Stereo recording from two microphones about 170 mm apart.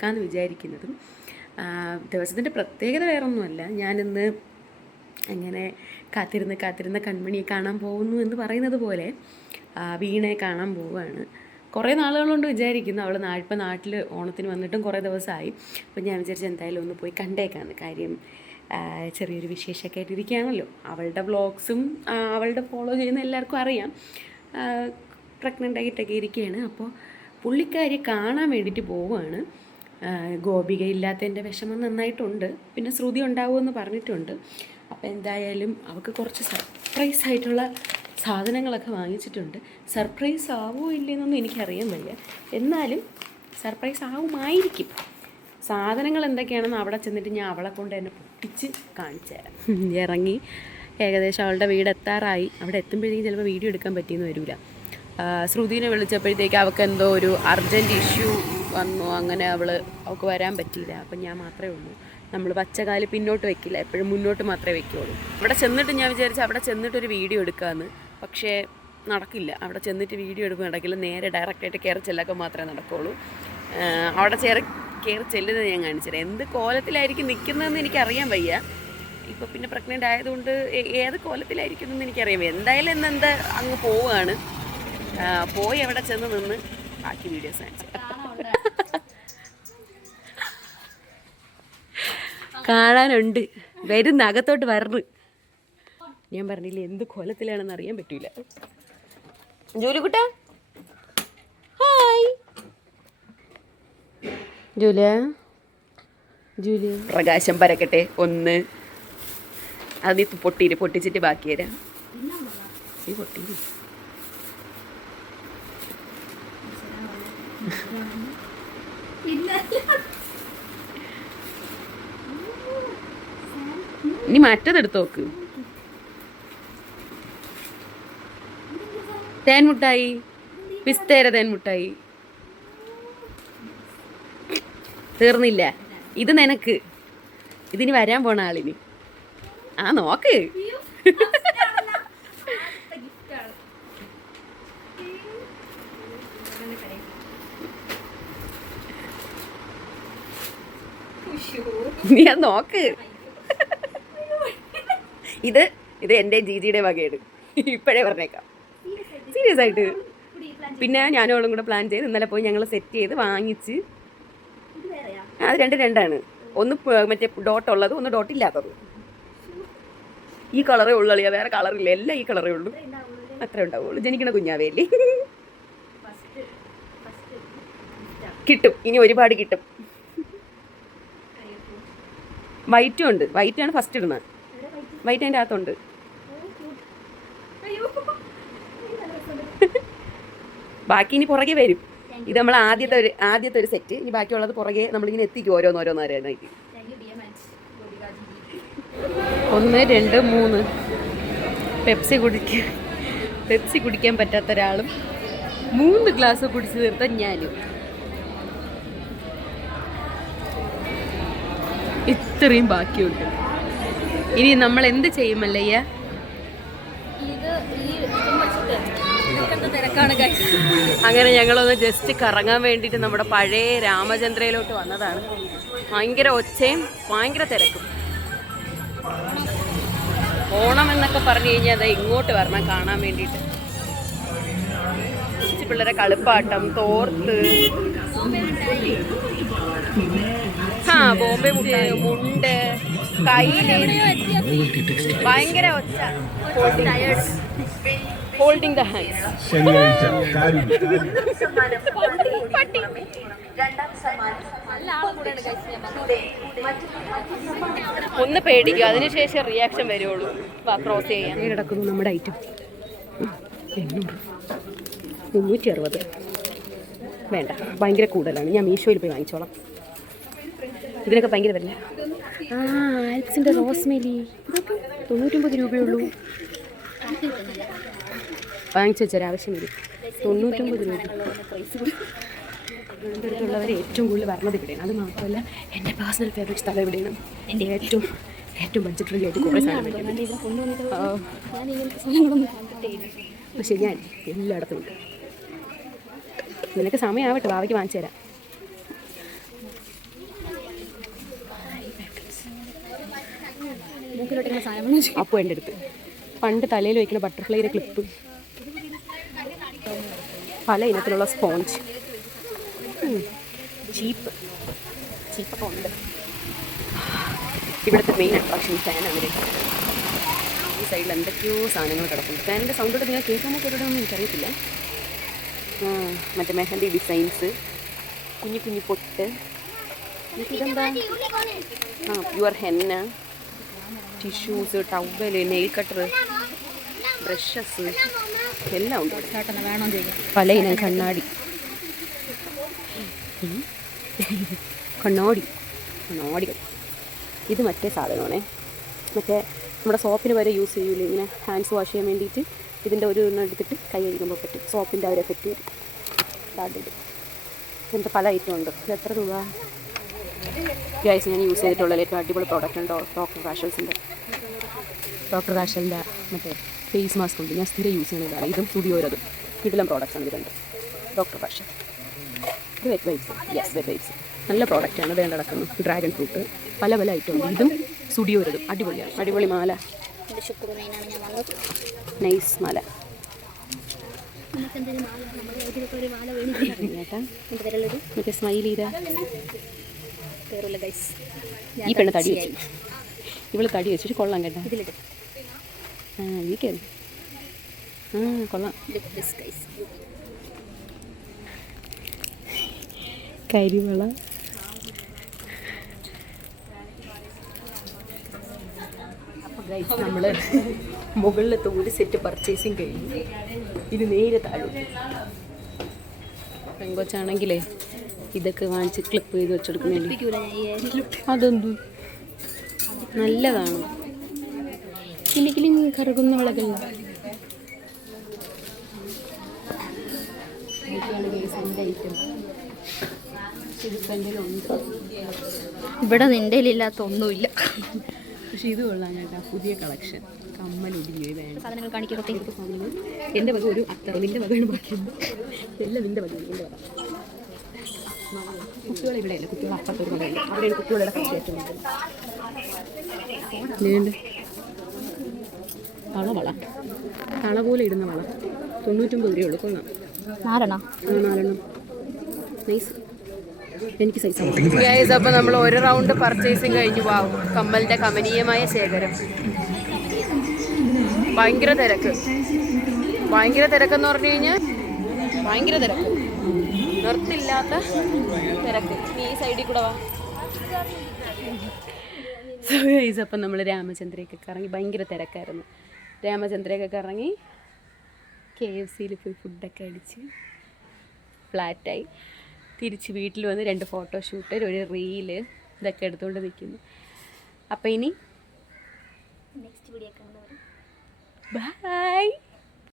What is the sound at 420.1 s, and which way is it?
Speech, 75° right (ahead or behind).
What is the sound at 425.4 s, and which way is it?
Speech, 40° right (ahead or behind).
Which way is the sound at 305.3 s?
10° right (ahead or behind).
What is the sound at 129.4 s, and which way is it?
A woman's voice, 5° left (ahead or behind).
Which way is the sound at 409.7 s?
5° right (ahead or behind).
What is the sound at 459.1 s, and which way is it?
Speech, 70° right (ahead or behind).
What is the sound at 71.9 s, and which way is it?
Speech, 5° right (ahead or behind).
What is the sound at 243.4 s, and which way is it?
Speech, 90° left.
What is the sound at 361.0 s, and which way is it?
Speech, centre (ahead or behind).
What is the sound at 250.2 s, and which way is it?
Speech, 20° left (ahead or behind).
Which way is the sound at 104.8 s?
10° left (ahead or behind).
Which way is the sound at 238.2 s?
85° left.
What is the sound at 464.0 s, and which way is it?
Speech, 80° right.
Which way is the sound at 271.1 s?
5° left (ahead or behind).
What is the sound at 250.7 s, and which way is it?
A woman's voice, 5° right (ahead or behind).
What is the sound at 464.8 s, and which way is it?
Speech, 25° right (ahead or behind).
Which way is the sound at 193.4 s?
25° left (ahead or behind).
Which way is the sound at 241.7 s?
10° right (ahead or behind).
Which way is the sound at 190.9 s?
10° left (ahead or behind).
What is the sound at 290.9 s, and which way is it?
Speech, 5° left (ahead or behind).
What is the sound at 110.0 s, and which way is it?
Speech, 5° left (ahead or behind).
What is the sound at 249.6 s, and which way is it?
A woman's voice, 5° left (ahead or behind).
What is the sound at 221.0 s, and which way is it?
Speech, 10° left (ahead or behind).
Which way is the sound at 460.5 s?
25° right (ahead or behind).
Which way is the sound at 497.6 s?
5° right (ahead or behind).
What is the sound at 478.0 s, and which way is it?
Speech, 30° left (ahead or behind).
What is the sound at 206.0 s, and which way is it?
Speech, 10° left (ahead or behind).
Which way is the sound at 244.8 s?
25° left (ahead or behind).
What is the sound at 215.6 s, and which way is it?
Speech, centre (ahead or behind).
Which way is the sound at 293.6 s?
5° right (ahead or behind).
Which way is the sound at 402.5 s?
20° right (ahead or behind).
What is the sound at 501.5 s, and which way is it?
A woman's voice, 10° right (ahead or behind).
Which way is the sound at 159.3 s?
10° left (ahead or behind).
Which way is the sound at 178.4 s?
15° left (ahead or behind).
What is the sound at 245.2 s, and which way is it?
Speech, 10° left (ahead or behind).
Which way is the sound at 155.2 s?
15° left (ahead or behind).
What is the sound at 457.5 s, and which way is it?
Speech, 90° right.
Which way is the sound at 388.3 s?
5° right (ahead or behind).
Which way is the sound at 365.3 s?
5° right (ahead or behind).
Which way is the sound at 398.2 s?
5° left (ahead or behind).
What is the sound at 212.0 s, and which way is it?
A woman's voice, centre (ahead or behind).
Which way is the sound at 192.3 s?
10° left (ahead or behind).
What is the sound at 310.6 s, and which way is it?
Speech, centre (ahead or behind).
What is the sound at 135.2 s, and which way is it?
Speech, 5° left (ahead or behind).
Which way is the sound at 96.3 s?
Centre (ahead or behind).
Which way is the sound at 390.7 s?
55° right (ahead or behind).